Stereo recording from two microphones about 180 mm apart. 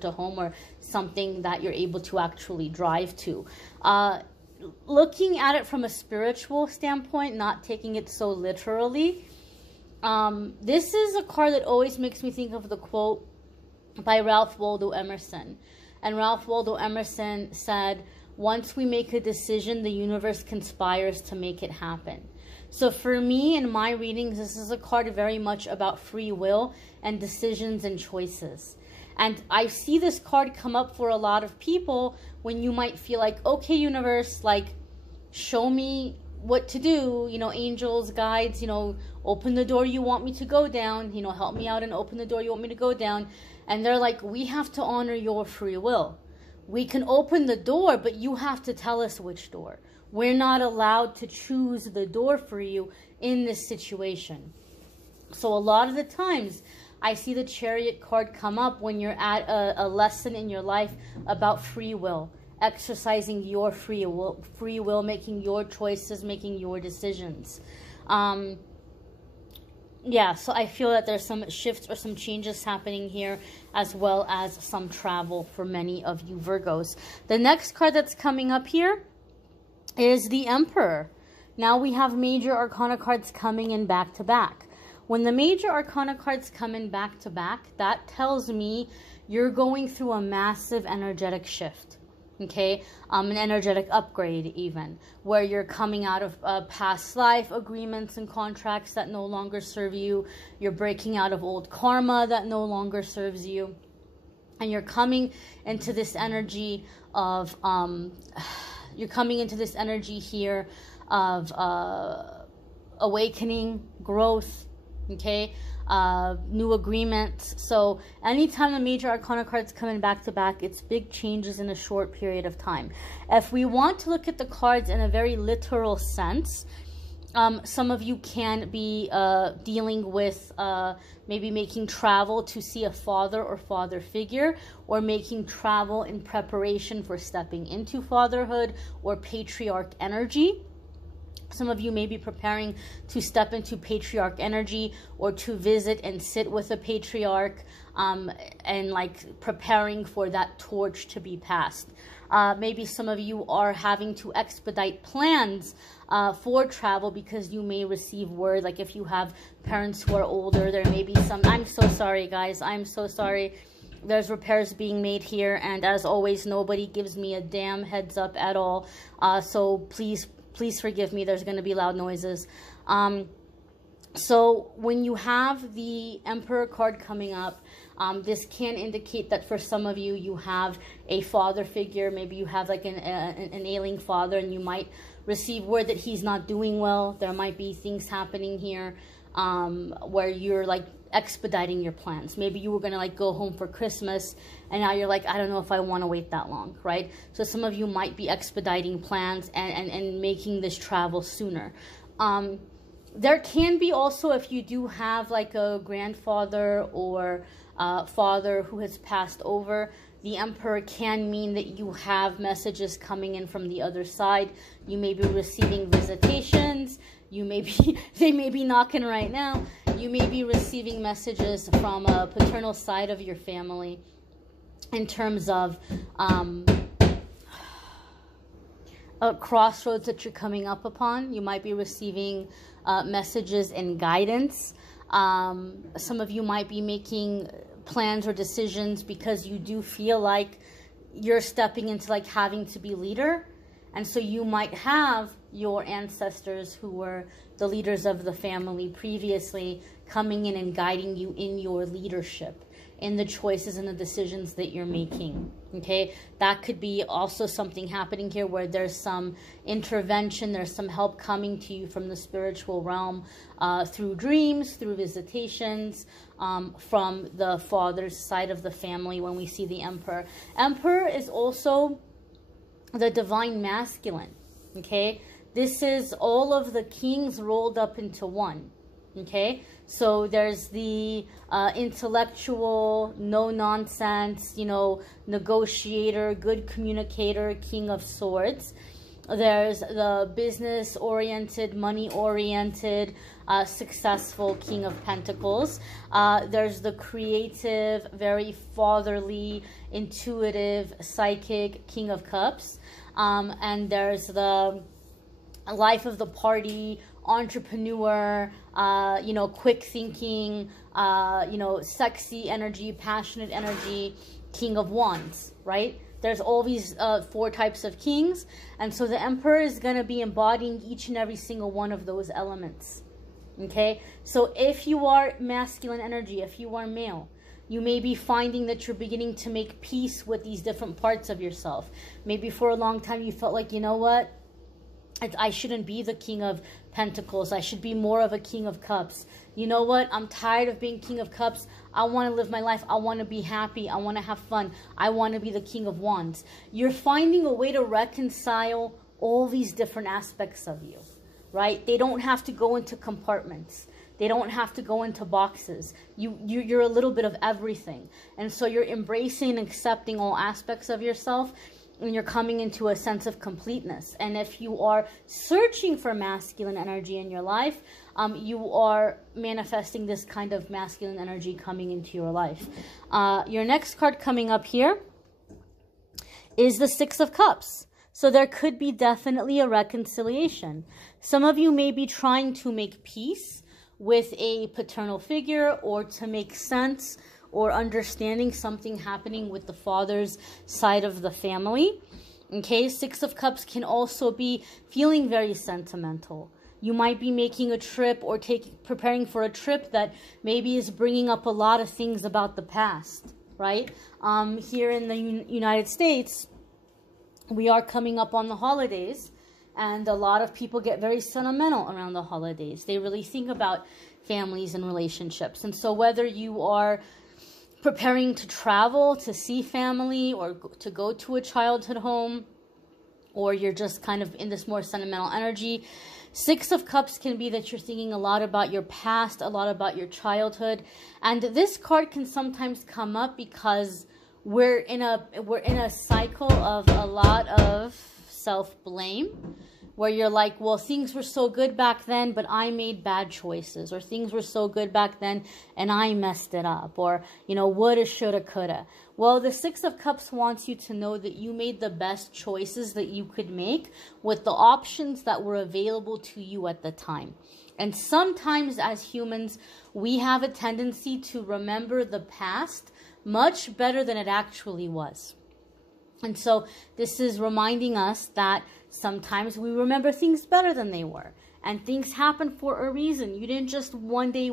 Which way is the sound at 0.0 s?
5° right (ahead or behind).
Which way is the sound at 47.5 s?
Centre (ahead or behind).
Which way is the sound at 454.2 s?
Centre (ahead or behind).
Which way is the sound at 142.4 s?
Centre (ahead or behind).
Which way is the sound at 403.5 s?
25° right (ahead or behind).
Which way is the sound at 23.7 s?
5° right (ahead or behind).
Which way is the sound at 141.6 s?
Centre (ahead or behind).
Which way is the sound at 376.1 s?
Centre (ahead or behind).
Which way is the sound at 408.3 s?
10° left (ahead or behind).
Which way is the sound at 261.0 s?
5° right (ahead or behind).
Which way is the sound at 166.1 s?
Centre (ahead or behind).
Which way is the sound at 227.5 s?
5° right (ahead or behind).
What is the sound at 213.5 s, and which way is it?
A woman's voice, 5° right (ahead or behind).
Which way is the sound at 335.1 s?
5° left (ahead or behind).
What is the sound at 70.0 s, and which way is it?
A woman's voice, centre (ahead or behind).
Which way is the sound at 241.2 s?
Centre (ahead or behind).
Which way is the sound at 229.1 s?
Centre (ahead or behind).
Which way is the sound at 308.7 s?
10° right (ahead or behind).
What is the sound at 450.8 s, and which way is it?
A woman's voice, 5° right (ahead or behind).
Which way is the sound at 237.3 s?
Centre (ahead or behind).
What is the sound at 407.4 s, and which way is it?
Speech, 35° left (ahead or behind).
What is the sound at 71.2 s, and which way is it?
A woman's voice, centre (ahead or behind).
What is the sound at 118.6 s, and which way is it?
A woman's voice, 5° right (ahead or behind).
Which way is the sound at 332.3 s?
10° right (ahead or behind).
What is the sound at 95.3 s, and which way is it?
A woman's voice, centre (ahead or behind).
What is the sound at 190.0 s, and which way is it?
A woman's voice, 5° right (ahead or behind).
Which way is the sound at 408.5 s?
5° right (ahead or behind).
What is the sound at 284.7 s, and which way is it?
A woman's voice, centre (ahead or behind).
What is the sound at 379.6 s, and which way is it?
A woman's voice, 5° right (ahead or behind).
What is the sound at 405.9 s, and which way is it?
A woman's voice, 25° left (ahead or behind).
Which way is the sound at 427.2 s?
5° right (ahead or behind).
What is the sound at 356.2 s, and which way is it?
A woman's voice, 5° right (ahead or behind).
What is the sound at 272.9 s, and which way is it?
A woman's voice, 5° right (ahead or behind).